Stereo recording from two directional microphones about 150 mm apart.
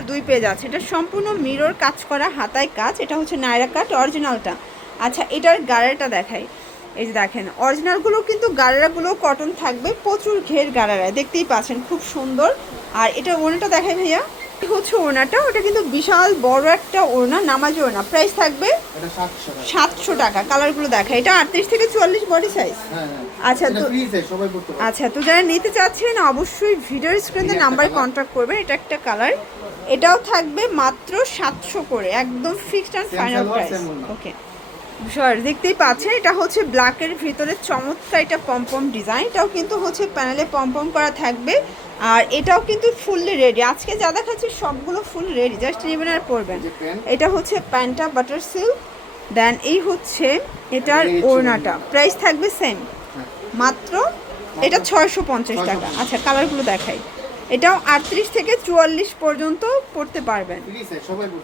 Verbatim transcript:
দুই পেজ আছে। এটা সম্পূর্ণ মিরর কাজ করা, হাতায় কাজ। এটা হচ্ছে নায়রা কাট অরিজিনালটা। আচ্ছা, এটার গাড়াটা দেখাই। এই যে দেখেন, অরিজিনালগুলো কিন্তু গাড়ারাগুলো কটন থাকবে, প্রচুর ঘের গাড়ারা, দেখতেই পাচ্ছেন খুব সুন্দর। আর এটা ওড়নাটা দেখাই ভাইয়া, হচ্ছে ওড়নাটা, ওটা কিন্তু বিশাল বড় একটা ওড়না, নামাজি ওড়না। প্রাইস থাকবে সাতশো টাকা। কালারগুলো দেখা, এটা আটত্রিশ থেকে চুয়াল্লিশ বডি সাইজ। আচ্ছা তো আচ্ছা তো যারা নিতে চাচ্ছেন অবশ্যই ভিডিওর স্ক্রিনে নাম্বারে কন্ট্যাক্ট করবেন। এটা একটা কালার, এটাও থাকবে মাত্র সাতশো করে, একদম ফিক্সড অ্যান্ড ফাইনাল প্রাইস। ওকে সর দেখতেই পাচ্ছেন, এটা হচ্ছে ব্ল্যাকের ভিতরে চমৎকার এটা পমপম ডিজাইন। এটাও কিন্তু হচ্ছে প্যানেলে পমপম করা থাকবে, আর এটাও কিন্তু ফুললি রেডি। আজকে যা দেখাচ্ছি সবগুলো ফুল রেডি, জাস্ট নেবেন আর পরবেন। এটা হচ্ছে প্যান্টটা বাটার সিল্ক, দেন এই হচ্ছে এটার ওড়নাটা। প্রাইস থাকবে সেম, মাত্র এটা ছয়শো পঞ্চাশ টাকা। আচ্ছা কালারগুলো দেখাই, এটাও আটত্রিশ থেকে চুয়াল্লিশ পর্যন্ত পড়তে পারবেন।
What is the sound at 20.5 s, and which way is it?
Speech, centre (ahead or behind).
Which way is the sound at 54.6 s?
5° left (ahead or behind).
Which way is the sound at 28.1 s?
10° left (ahead or behind).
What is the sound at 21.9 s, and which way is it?
A woman's voice, 25° left (ahead or behind).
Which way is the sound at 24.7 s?
10° left (ahead or behind).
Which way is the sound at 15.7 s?
35° left (ahead or behind).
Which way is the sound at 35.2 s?
10° left (ahead or behind).